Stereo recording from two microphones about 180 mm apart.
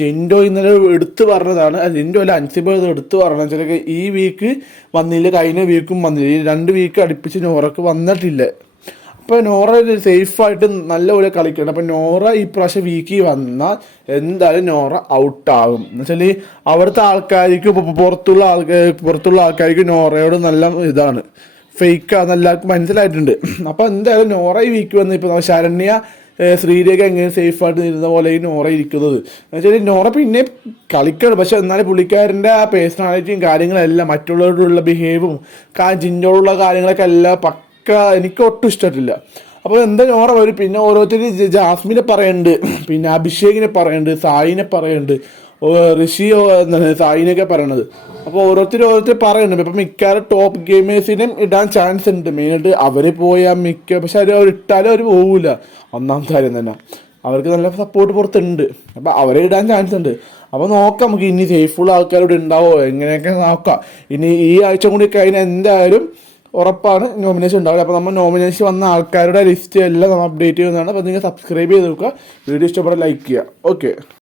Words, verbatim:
ജിൻഡോ ഇന്നലെ എടുത്ത് പറഞ്ഞതാണ്, ജിൻഡോ അല്ല അൻസിബ എടുത്ത് പറഞ്ഞത് വെച്ചാൽ ഈ വീക്ക് വന്നില്ല, കഴിഞ്ഞ വീക്കും വന്നില്ല, ഈ രണ്ട് വീക്ക് അടുപ്പിച്ച് നോറക്ക് വന്നിട്ടില്ല. അപ്പോൾ നോറ സേഫായിട്ട് നല്ലപോലെ കളിക്കണം. അപ്പോൾ നോറ ഈ പ്രാവശ്യം വീക്കിൽ വന്നാൽ എന്തായാലും നോറ ഔട്ടാകും. എന്ന് വെച്ചാൽ അവിടുത്തെ ആൾക്കാർക്ക് പുറത്തുള്ള ആൾക്കാർ പുറത്തുള്ള ആൾക്കാർക്ക് നോറയോട് നല്ല ഇതാണ്, ഫേക്കാന്ന് എല്ലാവർക്കും മനസ്സിലായിട്ടുണ്ട്. അപ്പോൾ എന്തായാലും നോറ ഈ വീക്ക് വന്ന് ഇപ്പോൾ ശരണ്യ ശ്രീരേഖ എങ്ങനെ സേഫായിട്ട് ഇരുന്ന പോലെ ഈ നോറ ഇരിക്കുന്നത് എന്ന് വെച്ചാൽ നോറ പിന്നെ കളിക്കണം. പക്ഷെ എന്നാലും പുള്ളിക്കാരൻ്റെ ആ പേഴ്സണാലിറ്റിയും കാര്യങ്ങളെല്ലാം മറ്റുള്ളവരോടുള്ള ബിഹേവും ജിൻഡോടുള്ള കാര്യങ്ങളൊക്കെ എല്ലാം പക്ക എനിക്ക് ഒട്ടും ഇഷ്ടപ്പെട്ടില്ല. അപ്പോൾ എന്താ നോറ വരും. പിന്നെ ഓരോരുത്തർ ജാസ്മിനെ പറയുന്നുണ്ട്, പിന്നെ അഭിഷേകിനെ പറയുന്നുണ്ട്, സായിനെ പറയുന്നുണ്ട്, ഋഷിയോ എന്താണ് സായിനൊക്കെ പറയണത്. അപ്പോൾ ഓരോരുത്തർ ഓരോരുത്തർ പറയുന്നുണ്ട്. ഇപ്പം മിക്ക ടോപ്പ് ഗെയിമേഴ്സിനും ഇടാൻ ചാൻസ് ഉണ്ട്. മെയിനായിട്ട് അവർ പോയാൽ മിക്ക പക്ഷെ അവർ അവർ ഇട്ടാലും അവർ പോകില്ല. ഒന്നാമത്തെ കാര്യം തന്നെ അവർക്ക് നല്ല സപ്പോർട്ട് പുറത്തുണ്ട്. അപ്പോൾ അവരെ ഇടാൻ ചാൻസ് ഉണ്ട്. അപ്പോൾ നോക്കാം നമുക്ക് ഇനി സേഫുള്ള ആൾക്കാരോട് ഉണ്ടാവോ എങ്ങനെയൊക്കെ നോക്കാം. ഇനി ഈ ആഴ്ച കൂടി കഴിഞ്ഞാൽ എന്തായാലും ഉറപ്പാണ് നോമിനേഷൻ ഉണ്ടാവില്ല. അപ്പോൾ നമ്മൾ നോമിനേഷൻ വന്ന ആൾക്കാരുടെ ലിസ്റ്റ് എല്ലാം നമ്മൾ അപ്ഡേറ്റ് ചെയ്യുന്നതാണ്. അപ്പോൾ നിങ്ങൾ സബ്സ്ക്രൈബ് ചെയ്ത് നോക്കുക. വീഡിയോ ഇഷ്ടപ്പെടാൻ ലൈക്ക് ചെയ്യുക. ഓക്കെ.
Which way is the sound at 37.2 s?
40° left (ahead or behind).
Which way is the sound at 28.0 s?
45° left (ahead or behind).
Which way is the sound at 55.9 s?
35° left (ahead or behind).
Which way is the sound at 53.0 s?
35° left (ahead or behind).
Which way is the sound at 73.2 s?
10° right (ahead or behind).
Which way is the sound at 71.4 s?
35° left (ahead or behind).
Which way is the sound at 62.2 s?
40° left (ahead or behind).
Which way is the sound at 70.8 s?
55° left (ahead or behind).